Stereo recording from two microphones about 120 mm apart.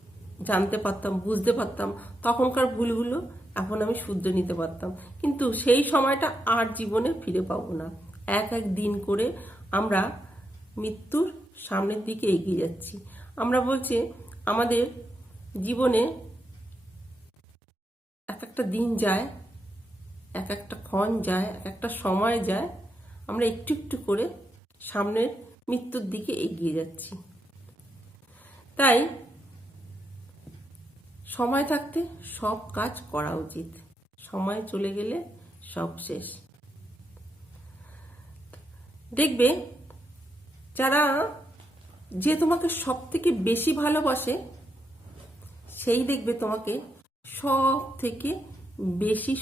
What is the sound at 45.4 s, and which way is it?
A woman's voice, 15° left (ahead or behind).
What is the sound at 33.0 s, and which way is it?
A woman's voice, 15° left (ahead or behind).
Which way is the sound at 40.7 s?
15° left (ahead or behind).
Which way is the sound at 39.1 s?
15° left (ahead or behind).